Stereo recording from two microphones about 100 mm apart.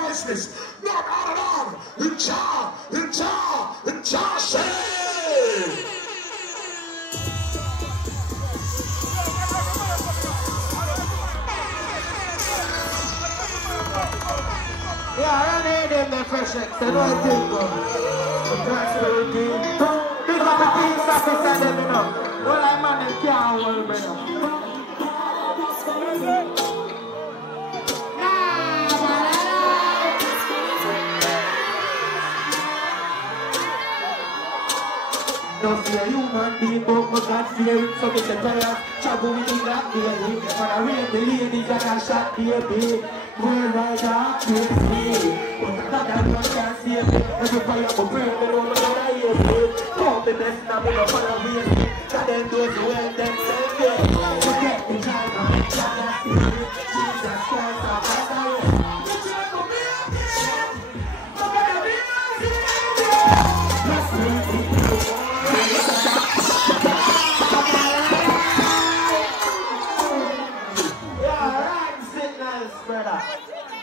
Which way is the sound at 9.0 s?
40° left (ahead or behind).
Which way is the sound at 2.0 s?
50° left (ahead or behind).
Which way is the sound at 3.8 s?
50° left (ahead or behind).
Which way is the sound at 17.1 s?
25° left (ahead or behind).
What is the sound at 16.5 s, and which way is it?
Speech, 35° left (ahead or behind).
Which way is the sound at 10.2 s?
10° left (ahead or behind).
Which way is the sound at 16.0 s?
20° left (ahead or behind).